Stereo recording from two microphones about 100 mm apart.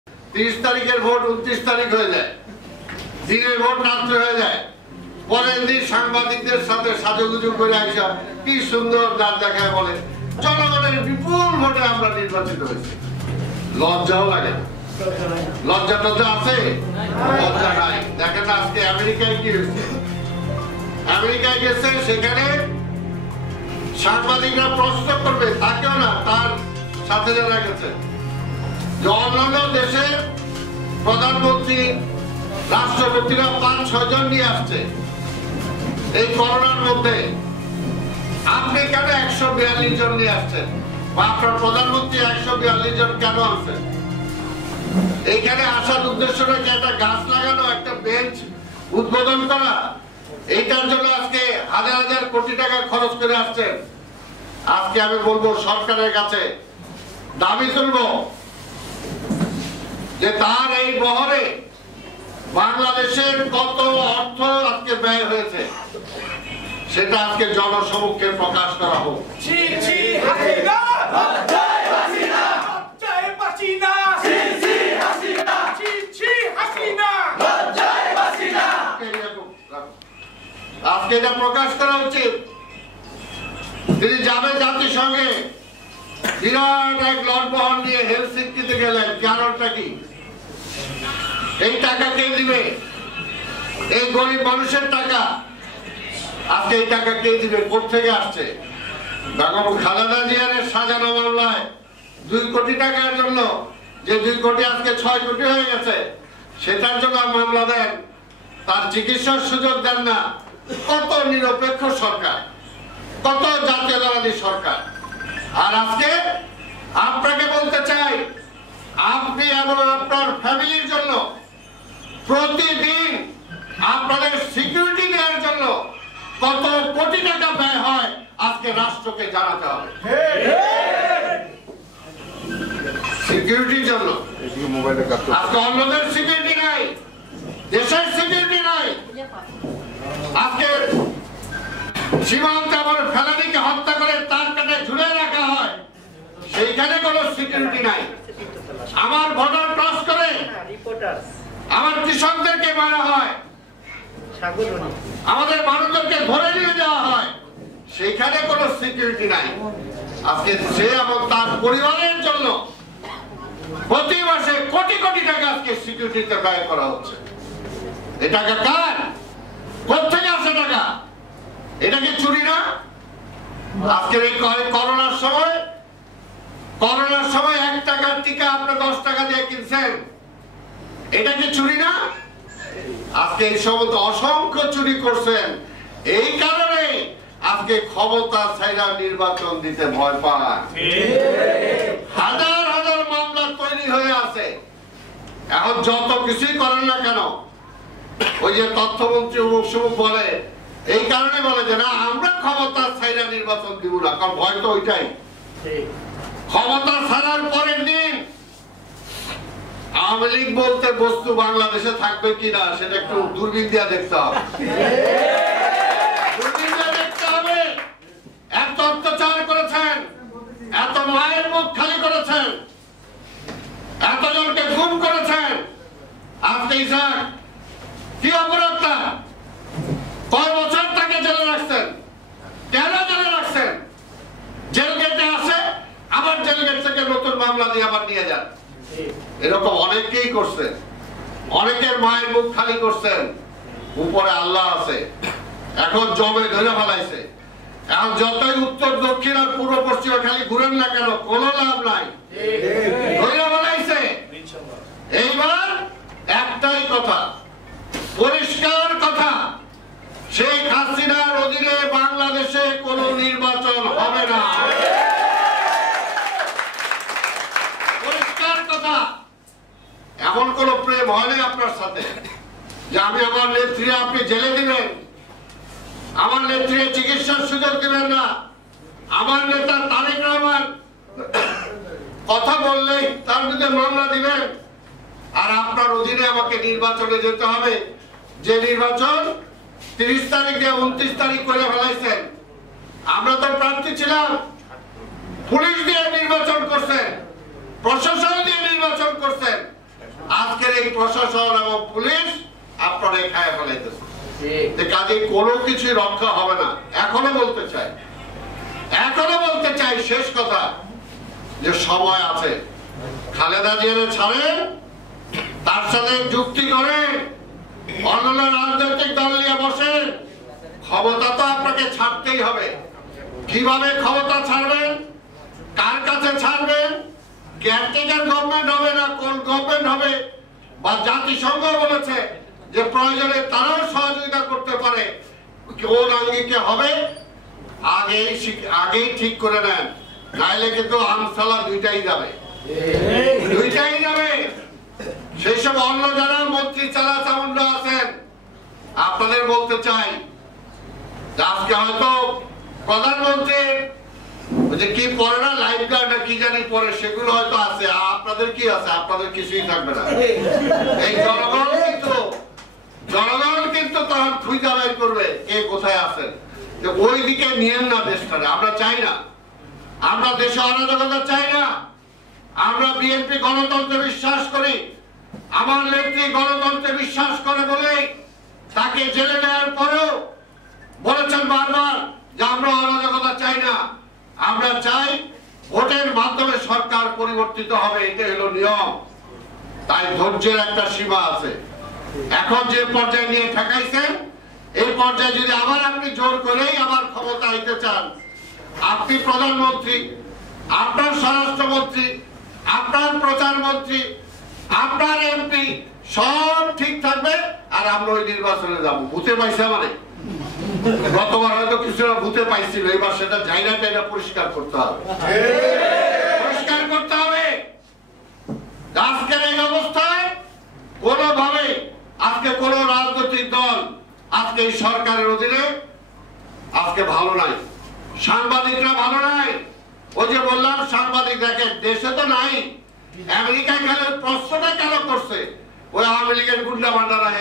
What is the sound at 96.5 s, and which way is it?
A man's voice, 40° left (ahead or behind).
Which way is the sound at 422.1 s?
40° left (ahead or behind).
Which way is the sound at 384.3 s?
45° left (ahead or behind).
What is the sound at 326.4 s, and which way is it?
A man's voice, 40° left (ahead or behind).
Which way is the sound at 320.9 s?
40° left (ahead or behind).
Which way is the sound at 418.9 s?
40° left (ahead or behind).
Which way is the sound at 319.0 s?
40° left (ahead or behind).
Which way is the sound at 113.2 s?
40° left (ahead or behind).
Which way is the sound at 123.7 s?
40° left (ahead or behind).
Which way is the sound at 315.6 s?
35° left (ahead or behind).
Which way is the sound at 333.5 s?
40° left (ahead or behind).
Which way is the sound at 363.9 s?
35° left (ahead or behind).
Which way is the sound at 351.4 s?
40° left (ahead or behind).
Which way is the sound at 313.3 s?
40° left (ahead or behind).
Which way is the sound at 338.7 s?
45° left (ahead or behind).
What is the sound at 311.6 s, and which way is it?
A man's voice, 35° left (ahead or behind).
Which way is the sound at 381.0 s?
40° left (ahead or behind).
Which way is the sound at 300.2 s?
40° left (ahead or behind).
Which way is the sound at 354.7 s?
40° left (ahead or behind).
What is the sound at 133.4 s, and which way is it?
Speech, 40° left (ahead or behind).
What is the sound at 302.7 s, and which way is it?
A man's voice, 40° left (ahead or behind).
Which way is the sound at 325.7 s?
40° left (ahead or behind).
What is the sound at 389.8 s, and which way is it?
A man's voice, 40° left (ahead or behind).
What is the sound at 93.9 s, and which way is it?
A man's voice, 40° left (ahead or behind).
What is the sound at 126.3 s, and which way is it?
A man's voice, 40° left (ahead or behind).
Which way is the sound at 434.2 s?
40° left (ahead or behind).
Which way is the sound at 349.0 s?
40° left (ahead or behind).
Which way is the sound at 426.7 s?
40° left (ahead or behind).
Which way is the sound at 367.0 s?
40° left (ahead or behind).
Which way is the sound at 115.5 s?
40° left (ahead or behind).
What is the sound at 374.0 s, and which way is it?
A man's voice, 40° left (ahead or behind).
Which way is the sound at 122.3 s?
40° left (ahead or behind).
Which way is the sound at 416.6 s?
40° left (ahead or behind).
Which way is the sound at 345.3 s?
35° left (ahead or behind).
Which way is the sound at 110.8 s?
40° left (ahead or behind).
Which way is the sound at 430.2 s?
40° left (ahead or behind).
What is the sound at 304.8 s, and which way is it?
A man's voice, 35° left (ahead or behind).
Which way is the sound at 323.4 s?
40° left (ahead or behind).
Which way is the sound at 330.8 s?
40° left (ahead or behind).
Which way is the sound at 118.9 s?
40° left (ahead or behind).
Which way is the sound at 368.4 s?
40° left (ahead or behind).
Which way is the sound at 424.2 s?
40° left (ahead or behind).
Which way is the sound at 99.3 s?
40° left (ahead or behind).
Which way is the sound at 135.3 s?
45° left (ahead or behind).